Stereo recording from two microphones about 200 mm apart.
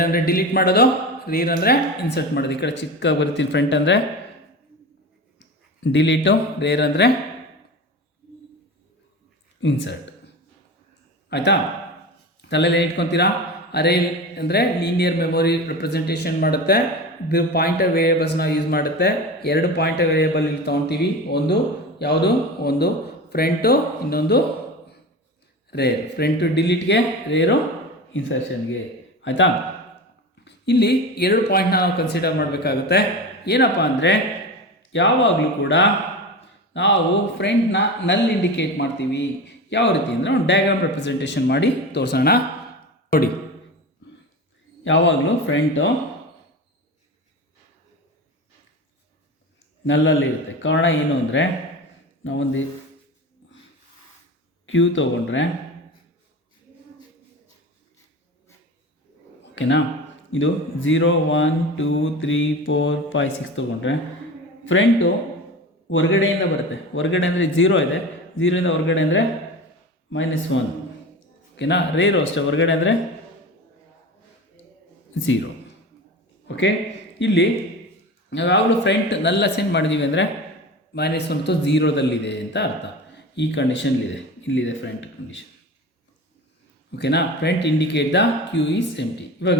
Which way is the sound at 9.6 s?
60° left (ahead or behind).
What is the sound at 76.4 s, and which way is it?
A man's voice, 60° left (ahead or behind).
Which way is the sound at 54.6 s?
75° left (ahead or behind).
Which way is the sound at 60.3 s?
70° left (ahead or behind).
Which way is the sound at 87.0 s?
55° left (ahead or behind).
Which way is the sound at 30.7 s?
55° left (ahead or behind).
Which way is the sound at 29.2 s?
65° left (ahead or behind).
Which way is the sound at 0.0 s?
50° left (ahead or behind).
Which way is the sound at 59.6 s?
65° left (ahead or behind).